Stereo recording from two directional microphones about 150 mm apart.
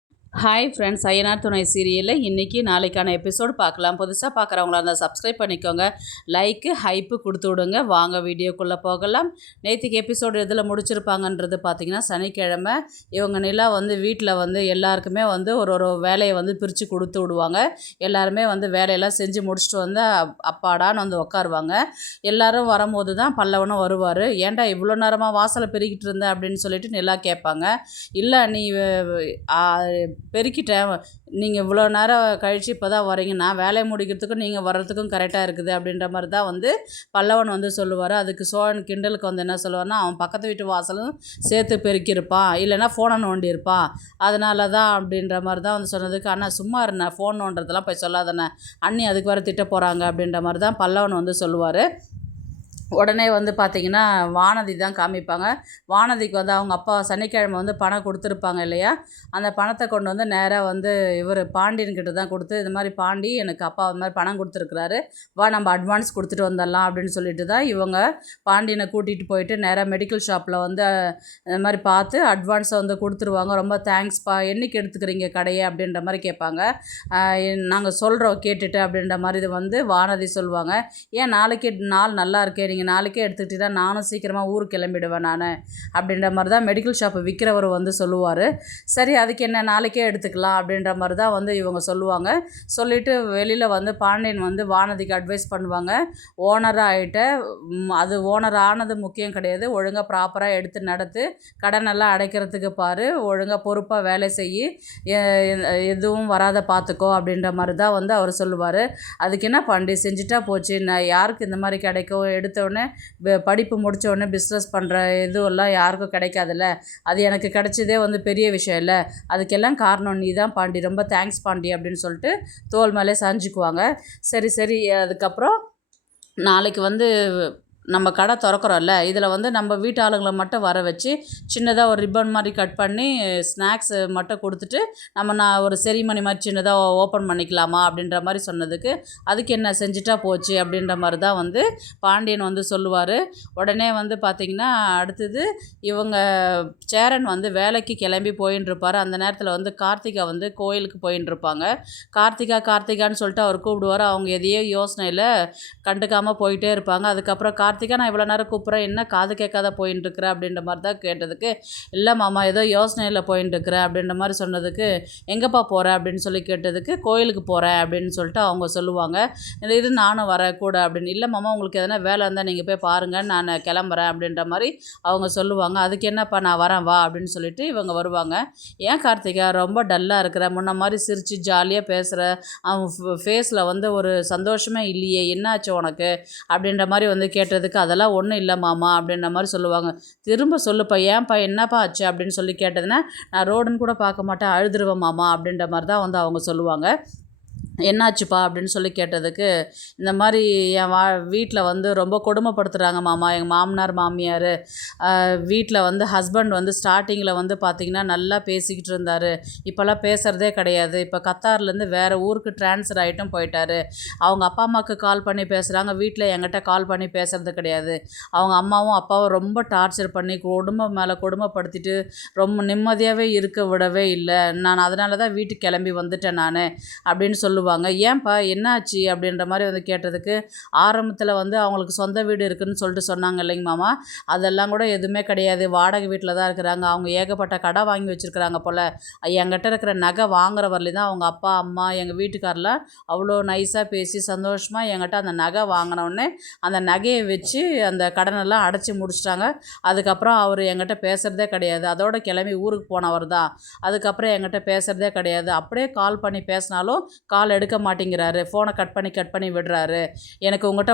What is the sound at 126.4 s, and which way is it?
Speech, 35° left (ahead or behind).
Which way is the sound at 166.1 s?
25° left (ahead or behind).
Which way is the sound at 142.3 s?
30° left (ahead or behind).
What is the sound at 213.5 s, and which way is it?
Speech, 30° left (ahead or behind).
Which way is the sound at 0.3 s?
40° left (ahead or behind).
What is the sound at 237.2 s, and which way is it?
Speech, 30° left (ahead or behind).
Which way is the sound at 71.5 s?
25° left (ahead or behind).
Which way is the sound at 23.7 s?
25° left (ahead or behind).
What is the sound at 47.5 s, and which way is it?
A woman's voice, 30° left (ahead or behind).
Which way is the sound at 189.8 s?
30° left (ahead or behind).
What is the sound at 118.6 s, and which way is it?
Speech, 25° left (ahead or behind).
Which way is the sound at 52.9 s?
25° left (ahead or behind).